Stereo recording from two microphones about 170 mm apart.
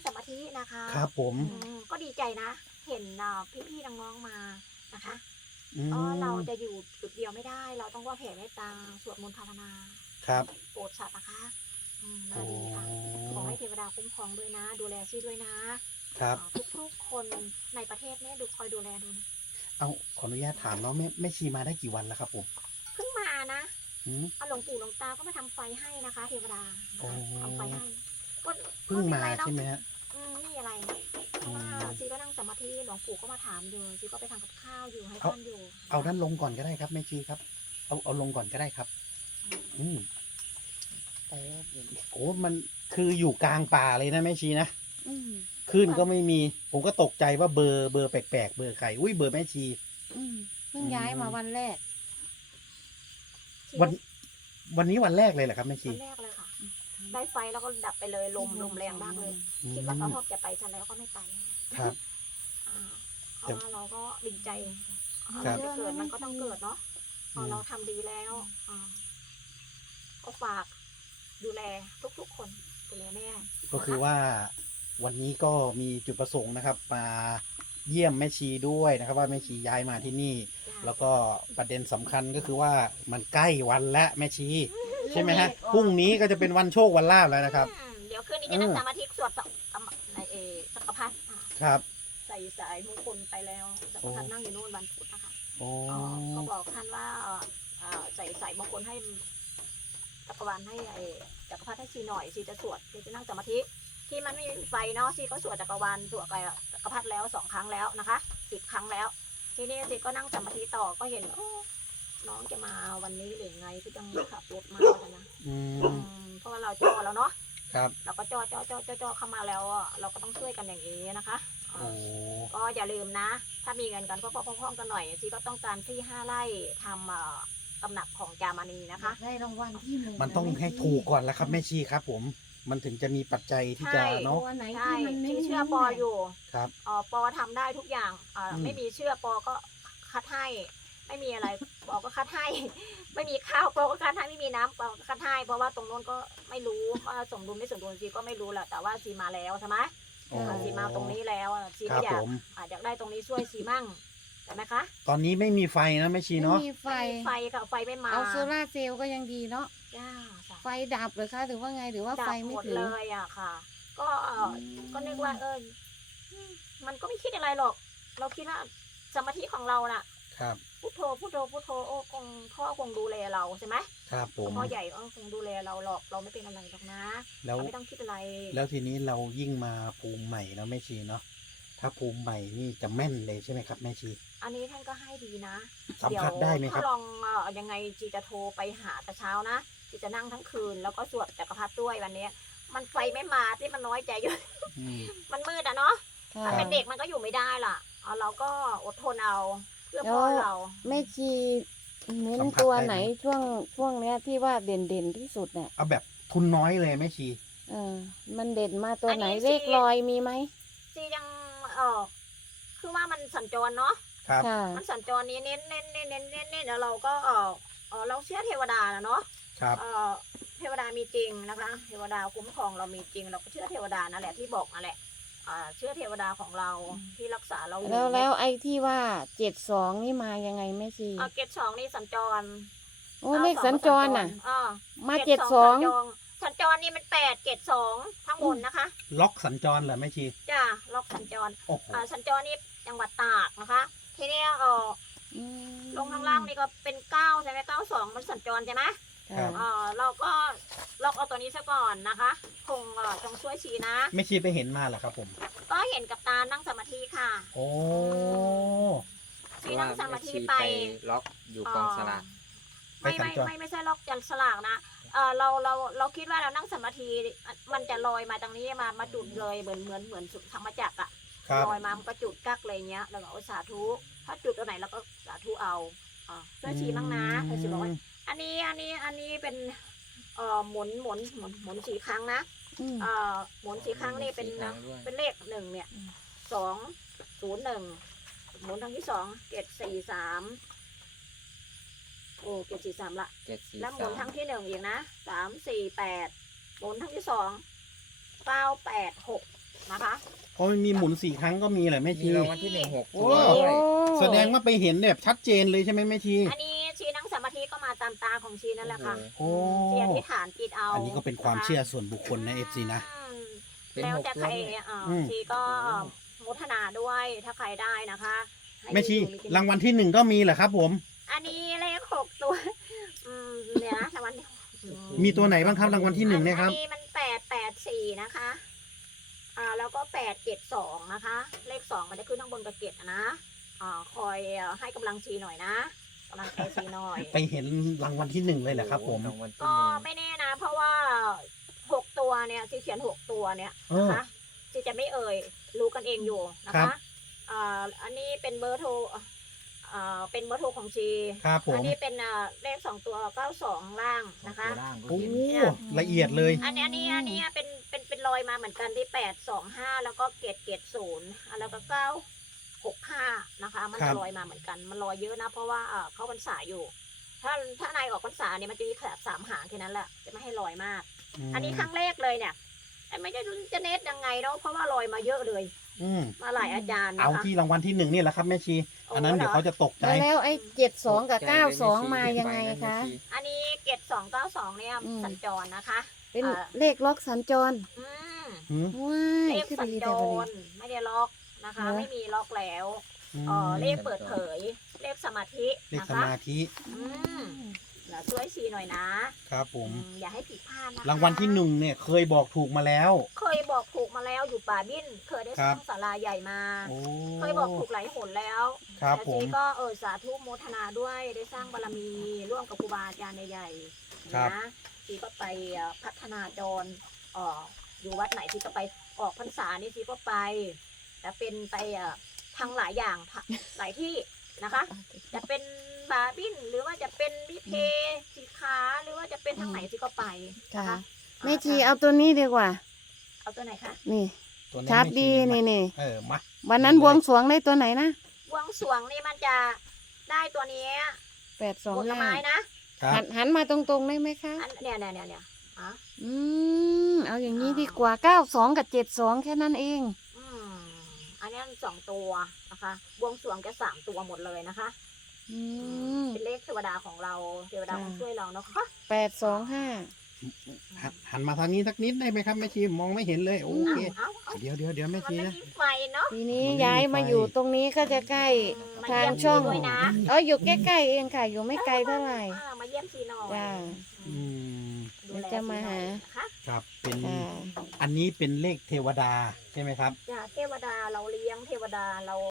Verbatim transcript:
สมาธินะคะครับผมก็ดีใจนะเห็นพี่ๆน้องๆมานะคะเพราะเราจะอยู่จุดเดียวไม่ได้เราต้องว่าแผ่เมตตาสวดมนต์ภาวนาครับโปรดสัตว์นะคะมาดีค่ะขอให้เทวดาคุ้มครองด้วยนะดูแลซี่ด้วยนะครับทุกๆคนในประเทศนี้ดูคอยดูแลดูนะเอาขออนุญาตถามเนาะแม่แม่ชีมาได้กี่วันแล้วครับผมเพิ่งมานะเอาหลวงปู่หลวงตาก็มาทำไฟให้นะคะเทวดาทำไฟให้ก็เพิ่งมาใช่ไหมฮะนี่อะไรเพราะว่าซีก็นั่งสมาธิหลวงปู่ก็มาถามอยู่ซีก็ไปทำกับข้าวอยู่ให้ท่านอยู่เอาท่านลงก่อนก็ได้ครับแม่ชีครับเอาเอาลงก่อนก็ได้ครับอืมโอ้มันคืออยู่กลางป่าเลยนะแม่ชีนะคลื่นก็ไม่มีผมก็ตกใจว่าเบอร์เบอร์แปลกๆเบอร์ใครอุ้ยเบอร์แม่ชีเพิ่งย้ายมาวันแรกวันวันนี้วันแรกเลยเหรอครับแม่ชีวันแรกเลยค่ะได้ไฟแล้วก็ดับไปเลยลมลมแรงมากเลยคิดว่าเขาพอจะไปฉันแล้วก็ไม่ไปครับเพราะว่าเราก็ดีใจจะเกิดมันก็ต้องเกิดเนาะพอเราทำดีแล้วก็ฝากดูแลทุกๆคนดูแลแม่ก็คือว่าวันนี้ก็มีจุดประสงค์นะครับมาเยี่ยมแม่ชีด้วยนะครับว่าแม่ชีย้ายมาที่นี่แล้วก็ประเด็นสำคัญก็คือว่ามันใกล้วันและแม่ชีใช่ไหมฮะพรุ่งนี้ก็จะเป็นวันโชควันลาภแล้วนะครับเดี๋ยวคืนนี้จะนั่งสมาธิสวดในเอสักพัฒน์ครับใส่สายมงคลไปแล้วสักพัฒน์นั่งอยู่โน่นวันพุธนะคะก็บอกท่านว่าใส่สายมงคลให้จักรวาลให้ไอ้จักรพรรดิให้ชีหน่อยชีจะสวดชีจะนั่งสมาธิที่มันไม่มีไฟเนาะชีก็สวดจักรวาลสวดไปจักรพรรดิแล้วสองครั้งแล้วนะคะสิบครั้งแล้วทีนี้ชีก็นั่งสมาธิต่อก็เห็นน้องจะมาวันนี้หรือไงที่ต้องขับรถมาแล้วนะเพราะว่าเราจ่อแล้วเนาะครับเราก็จ่อจ่อจ่อจ่อจ่อเข้ามาแล้วเราก็ต้องช่วยกันอย่างนี้นะคะก็อย่าลืมนะถ้ามีเงินกันก็พร้อมๆกันหน่อยชีก็ต้องการที่ห้าไร่ทำตำหนักของจามณีนะคะได้รางวัลที่หนึ่งมันต้องให้ถูกก่อนแล้วครับแม่ชีครับผมมันถึงจะมีปัจจัยที่จะเนาะใช่ที่เชื่อปออยู่ครับอ๋อปอทำได้ทุกอย่างอ่าไม่มีเชื่อปอก็คัดให้ไม่มีอะไรปอก็คัดให้ไม่มีข้าวปอก็คัดให้ไม่มีน้ำปอก็คัดให้เพราะว่าตรงโน้นก็ไม่รู้ว่าสมดุลไม่สมดุลซีก็ไม่รู้แหละแต่ว่าซีมาแล้วใช่ไหมซีมาตรงนี้แล้วซีก็อยากอยากได้ตรงนี้ช่วยซีมั่งใช่ไหมคะตอนนี้ไม่มีไฟนะแม่ชีเนาะไม่มีไฟไฟค่ะไฟไม่มาเอาโซล่าเซลล์ก็ยังดีเนาะไฟดับเลยค่ะหรือว่าไงหรือว่าไฟไม่ถึงเลยอะค่ะก็ก็นึกว่าเออมันก็ไม่คิดอะไรหรอกเราคิดว่าสมาธิของเราน่ะครับพุทโธพุทโธพุทโธโอ้คงพ่อคงดูแลเราใช่ไหมครับผมพ่อใหญ่ก็คงดูแลเราหรอกเราไม่เป็นอะไรหรอกนะเราไม่ต้องคิดอะไรแล้วทีนี้เรายิ่งมาภูมิใหม่แล้วแม่ชีเนาะถ้าภูมิใหม่นี่จะแม่นเลยใช่ไหมครับแม่ชีอันนี้ท่านก็ให้ดีนะสัมผัสได้ไหมครับลองยังไงจีจะโทรไปหาแต่เช้านะจีจะนั่งทั้งคืนแล้วก็สวดจักรพรรดิด้วยวันนี้มันไฟไม่มาที่มันน้อยใจอยู่มันมืดอ่ะเนาะถ้าเป็นเด็กมันก็อยู่ไม่ได้ล่ะเราก็อดทนเอาเพื่อพ่อเราแม่ชีเน้นตัวไหนช่วงช่วงเนี้ยที่ว่าเด่นเด่นที่สุดเนี่ยเอาแบบทุนน้อยเลยแม่ชีเออมันเด่นมาตัวไหนเลขลอยมีไหมจียังเออคือว่ามันสัญจรเนาะครับมันสัญจรนี้เน้นเน้นเน้นเน้นเน้นเน้นแล้วเราก็เออเออเราเชื่อเทวดานะเนาะครับเออเทวดามีจริงนะคะเทวดาคุ้มครองเรามีจริงเราก็เชื่อเทวดานั่นแหละที่บอกนั่นแหละอ่าเชื่อเทวดาของเราที่รักษาเราแล้วแล้วไอ้ที่ว่าเจ็ดสองนี่มายังไงแม่ชีอ่าเจ็ดสองนี่สัญจรโอ้เลขสัญจรน่ะอ่ามาเจ็ดสองสัญจรนี่มันแปดเจ็ดสองทั้งบนนะคะล็อกสัญจรเหรอแม่ชีจ้าล็อกสัญจรอ่าสัญจรนี่จังหวัดตากนะคะทีนี้เออ ลงข้างล่างนี่ก็เป็นเก้าใช่ไหมเก้าสองมันสัญจรใช่ไหมอ่าเราก็ล็อกเอาตัวนี้ซะก่อนนะคะคงจงช่วยชี้นะไม่ชี้ไปเห็นมาเหรอครับผมก็เห็นกับตานั่งสมาธิค่ะโอ้ชี้นั่งสมาธิไปล็อกอยู่กองสลากไม่ไม่ไม่ไม่ใช่ล็อกยันสลากนะเออเราเราเราคิดว่าเรานั่งสมาธิมันจะลอยมาตรงนี้มามาจุดเลยเหมือนเหมือนเหมือนธรรมจักรอะลอยมามันก็จุดกักเลยเงี้ยแล้วก็เอาสาธุถ้าจุดตัวไหนเราก็สาธุเอาอ่าช่วยชี้บ้างนะช่วยชี้บอกว่าอันนี้อันนี้อันนี้เป็นเอ่อหมุนหมุนหมุนหมุนสี่ครั้งนะเอ่อหมุนสี่ครั้งนี่เป็นเป็นเลขหนึ่งเนี่ยสองศูนย์หนึ่งหมุนครั้งที่สองเจ็ดสี่สามโอ้เจ็ดสี่สามละแล้วหมุนครั้งที่หนึ่งอีกนะสามสี่แปดหมุนครั้งที่สองเก้าแปดหกนะคะพอมีหมุนสี่ครั้งก็มีแหละแม่ชีรางวัลที่หนึ่งหกโอ้แสดงว่าไปเห็นแบบชัดเจนเลยใช่ไหมแม่ชีอันนี้ชีนั่งสมาธิก็มาตามตาของชีนั่นแหละค่ะโอ้ชีอธิษฐานจิตเอาอันนี้ก็เป็นความเชื่อส่วนบุคคลในเอฟซีนะแล้วแต่ใครอ่าชีก็มุทนาด้วยถ้าใครได้นะคะแม่ชีรางวัลที่หนึ่งก็มีเหรอครับผมอันนี้เลขหกตัวอืมเนี่ยนะรางวัลมีตัวไหนบ้างครับรางวัลที่หนึ่งเนี่ยครับอันนี้มันแปดแปดสี่นะคะอ่าแล้วก็แปดเจ็ดสองนะคะเลขสองมันจะขึ้นข้างบนกระเกตนะอ่าคอยให้กำลังชีหน่อยนะกำลังใจชีหน่อยไปเห็นรางวัลที่หนึ่งเลยแหละครับผมก็ไม่แน่นะเพราะว่าหกตัวเนี่ยชีเขียนหกตัวเนี่ยนะคะชีจะไม่เอ่ยรู้กันเองอยู่นะคะอ่าอันนี้เป็นเบอร์โทรอ่าเป็นเบอร์โทรของชีอันนี้เป็นเลขสองตัวเก้าสองล่างนะคะโอ้ละเอียดเลยอันนี้อันนี้อันนี้เป็นเป็นเป็นรอยมาเหมือนกันที่แปดสองห้าแล้วก็เกตเกตศูนย์แล้วก็เก้าหกห้านะคะมันจะลอยมาเหมือนกันมันลอยเยอะนะเพราะว่าเขาพรรษาอยู่ถ้าถ้านายออกพรรษาเนี่ยมันจะมีแค่สามหางแค่นั้นแหละจะไม่ให้ลอยมากอันนี้ครั้งแรกเลยเนี่ยไม่จะจะเน็ตยังไงเนาะเพราะว่าลอยมาเยอะเลยมาหลายอาจารย์เอาที่รางวัลที่หนึ่งนี่แหละครับแม่ชีอันนั้นเดี๋ยวเขาจะตกใจแล้วไอ้เจ็ดสองกับเก้าสองมายังไงคะอันนี้เจ็ดสองเก้าสองเนี่ยสัญจรนะคะเป็นเลขล็อกสัญจรอืมเลขสัญจรไม่ได้ล็อกนะคะไม่มีล็อกแล้วอ๋อเลขเปิดเผยเลขสมาธิเลขสมาธิอืมแล้วช่วยชี้หน่อยนะครับผมอย่าให้ผิดพลาดนะรางวัลที่หนึ่งเนี่ยเคยบอกถูกมาแล้วเคยบอกถูกมาแล้วอยู่ป่าบิ้นเคยได้สร้างศาลาใหญ่มาเคยบอกถูกหลายหนแล้วครับผมก็เออสาธุโมทนาด้วยได้สร้างบารมีร่วมกับครูบาอาจารย์ใหญ่ๆนะทีก็ไปพัฒนาจรอ๋ออยู่วัดไหนทีก็ไปออกพรรษานี่ทีก็ไปแต่เป็นไปทางหลายอย่างหลายที่นะคะจะเป็นบาบินหรือว่าจะเป็นวิเพสีขาหรือว่าจะเป็นทางไหนที่ก็ไปค่ะแม่ชีเอาตัวนี้ดีกว่าเอาตัวไหนคะนี่ชัดดีนี่นี่เออมาวันนั้นบวงสรวงได้ตัวไหนนะบวงสรวงนี่มันจะได้ตัวนี้แปดสองผลไม้นะหันหันมาตรงๆได้ไหมคะเนี่ยเนี่ยเนี่ยเนี่ยอืมเอาอย่างนี้ดีกว่าเก้าสองกับเจ็ดสองแค่นั้นเองอืมอันนี้สองตัวนะคะบวงสรวงจะสามตัวหมดเลยนะคะเป็นเลขเทวดาของเราเทวดาของช่วยเราเนาะค่ะแปดสองห้าหันมาทางนี้สักนิดได้ไหมครับแม่ชีมองไม่เห็นเลยโอเคเดี๋ยวเดี๋ยวเดี๋ยวแม่ชีนะทีนี้ย้ายมาอยู่ตรงนี้ก็จะใกล้ทางช่องเอออยู่ใกล้ๆเองค่ะอยู่ไม่ไกลเท่าไหร่มาเยี่ยมชีหน่อยจ้าอืมจะมาหาครับเป็นอันนี้เป็นเลขเทวดาใช่ไหมครับจ้าเทวดาเราเลี้ยงเทวดาเรา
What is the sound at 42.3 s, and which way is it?
Speech, 55° left (ahead or behind).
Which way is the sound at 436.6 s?
15° left (ahead or behind).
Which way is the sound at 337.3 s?
90° left.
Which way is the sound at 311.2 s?
75° left (ahead or behind).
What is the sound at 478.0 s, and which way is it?
Speech, 65° left (ahead or behind).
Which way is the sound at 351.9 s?
Centre (ahead or behind).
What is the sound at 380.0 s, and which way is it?
A woman's voice, 20° left (ahead or behind).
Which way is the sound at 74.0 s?
55° left (ahead or behind).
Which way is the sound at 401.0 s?
75° left (ahead or behind).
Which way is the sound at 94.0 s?
80° left.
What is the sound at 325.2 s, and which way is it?
Speech, 75° left (ahead or behind).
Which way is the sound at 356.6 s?
Centre (ahead or behind).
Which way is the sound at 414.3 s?
70° left (ahead or behind).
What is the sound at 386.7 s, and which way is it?
Speech, 15° left (ahead or behind).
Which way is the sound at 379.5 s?
75° left (ahead or behind).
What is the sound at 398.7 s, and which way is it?
Speech, 5° left (ahead or behind).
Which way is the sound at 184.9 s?
Centre (ahead or behind).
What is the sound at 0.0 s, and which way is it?
Snake, centre (ahead or behind).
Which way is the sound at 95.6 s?
45° left (ahead or behind).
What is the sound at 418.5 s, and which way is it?
Speech, 90° right.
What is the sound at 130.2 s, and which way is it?
Speech, 70° left (ahead or behind).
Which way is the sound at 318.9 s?
80° left.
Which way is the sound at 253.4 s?
5° right (ahead or behind).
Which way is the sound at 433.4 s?
Centre (ahead or behind).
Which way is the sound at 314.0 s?
5° right (ahead or behind).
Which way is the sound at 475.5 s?
10° left (ahead or behind).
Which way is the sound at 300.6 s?
80° left.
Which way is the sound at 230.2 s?
10° left (ahead or behind).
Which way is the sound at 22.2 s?
60° left (ahead or behind).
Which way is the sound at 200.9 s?
20° left (ahead or behind).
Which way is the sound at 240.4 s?
5° right (ahead or behind).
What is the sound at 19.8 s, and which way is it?
Speech, 65° left (ahead or behind).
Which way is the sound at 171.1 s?
5° right (ahead or behind).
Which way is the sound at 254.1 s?
90° left.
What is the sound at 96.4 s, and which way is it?
Speech, centre (ahead or behind).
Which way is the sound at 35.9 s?
75° left (ahead or behind).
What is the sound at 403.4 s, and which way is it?
Speech, 5° right (ahead or behind).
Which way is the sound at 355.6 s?
80° left.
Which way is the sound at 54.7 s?
70° left (ahead or behind).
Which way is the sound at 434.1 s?
15° left (ahead or behind).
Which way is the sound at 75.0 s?
55° left (ahead or behind).